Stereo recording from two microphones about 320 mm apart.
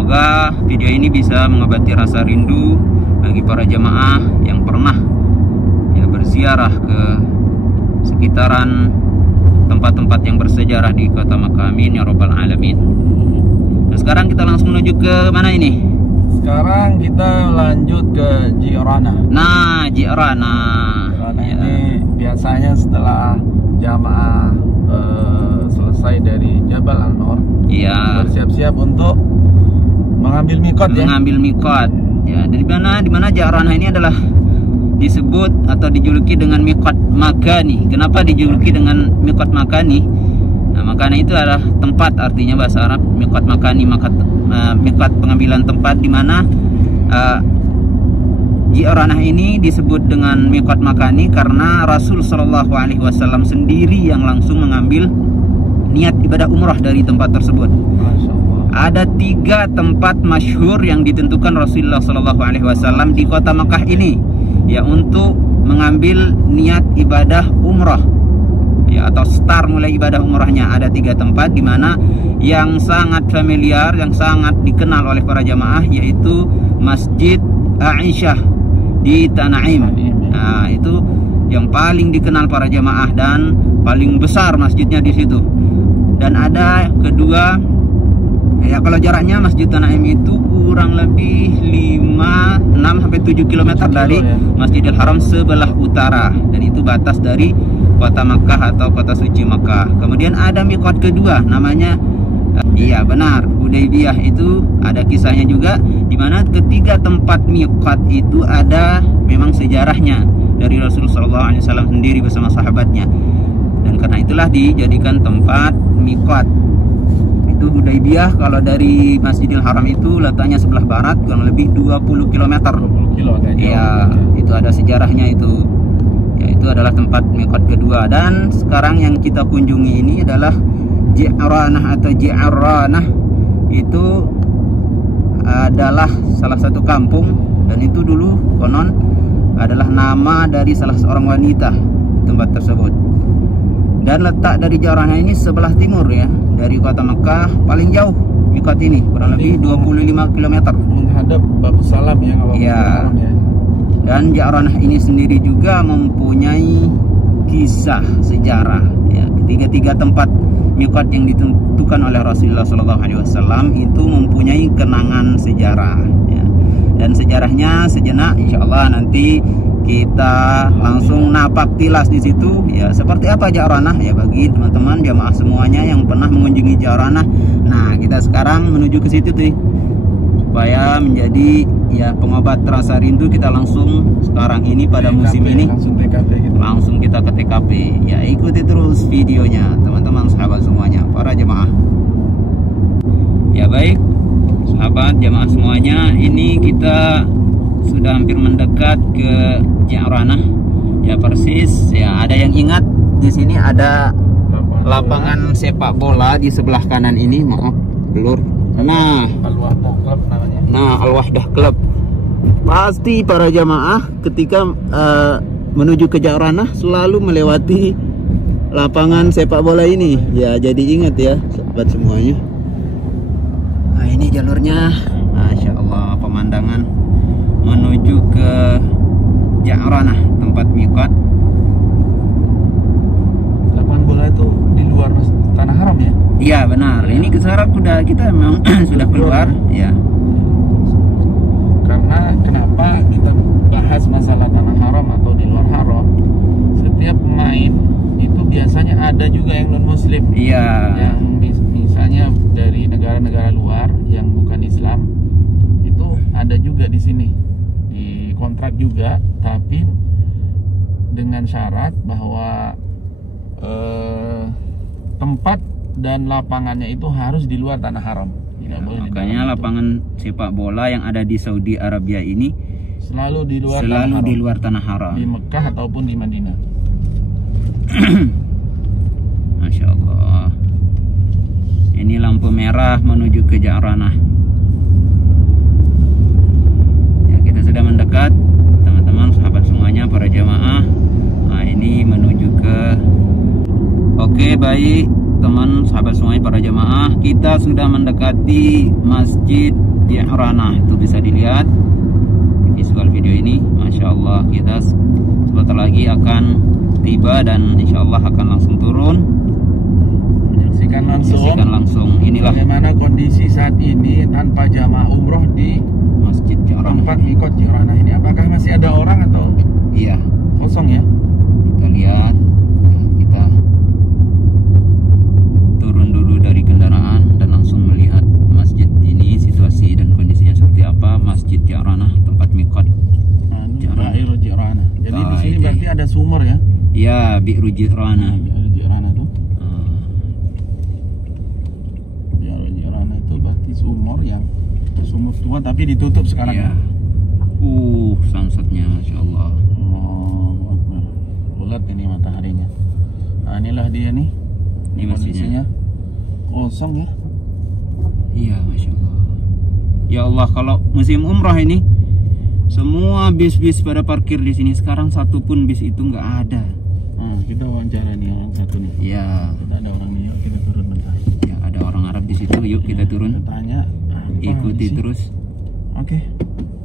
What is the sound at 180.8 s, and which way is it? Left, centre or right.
Speech, centre.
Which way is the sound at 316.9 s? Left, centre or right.
Left.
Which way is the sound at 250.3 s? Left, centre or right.
Centre.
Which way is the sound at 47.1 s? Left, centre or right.
Centre.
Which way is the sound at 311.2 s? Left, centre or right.
Left.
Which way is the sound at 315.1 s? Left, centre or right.
Left.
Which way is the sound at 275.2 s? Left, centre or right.
Centre.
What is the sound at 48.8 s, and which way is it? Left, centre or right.
Speech, centre.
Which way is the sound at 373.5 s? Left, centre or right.
Left.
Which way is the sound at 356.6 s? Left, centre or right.
Left.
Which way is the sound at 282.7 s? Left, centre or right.
Centre.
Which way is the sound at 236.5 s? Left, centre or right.
Centre.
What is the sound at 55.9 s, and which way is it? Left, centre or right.
Speech, centre.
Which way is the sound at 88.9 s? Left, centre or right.
Centre.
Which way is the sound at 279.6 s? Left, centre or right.
Centre.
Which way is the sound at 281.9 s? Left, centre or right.
Centre.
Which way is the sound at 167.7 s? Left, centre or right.
Centre.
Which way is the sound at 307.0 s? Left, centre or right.
Centre.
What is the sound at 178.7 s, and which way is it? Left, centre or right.
Speech, centre.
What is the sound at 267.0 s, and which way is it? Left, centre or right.
A man's voice, centre.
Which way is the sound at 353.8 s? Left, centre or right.
Centre.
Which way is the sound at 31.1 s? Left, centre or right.
Centre.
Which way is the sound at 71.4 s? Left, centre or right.
Centre.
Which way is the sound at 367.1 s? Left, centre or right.
Left.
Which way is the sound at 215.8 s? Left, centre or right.
Centre.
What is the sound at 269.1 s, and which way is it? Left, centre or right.
Speech, centre.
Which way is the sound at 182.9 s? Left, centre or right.
Centre.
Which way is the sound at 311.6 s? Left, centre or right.
Centre.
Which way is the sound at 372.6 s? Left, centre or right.
Centre.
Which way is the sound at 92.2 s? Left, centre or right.
Centre.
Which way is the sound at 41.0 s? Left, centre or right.
Centre.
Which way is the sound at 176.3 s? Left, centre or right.
Centre.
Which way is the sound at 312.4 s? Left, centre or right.
Left.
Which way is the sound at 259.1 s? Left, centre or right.
Centre.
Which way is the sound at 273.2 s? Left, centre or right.
Centre.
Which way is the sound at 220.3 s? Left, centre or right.
Centre.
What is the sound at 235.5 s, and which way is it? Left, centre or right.
Vehicle, centre.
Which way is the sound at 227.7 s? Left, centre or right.
Centre.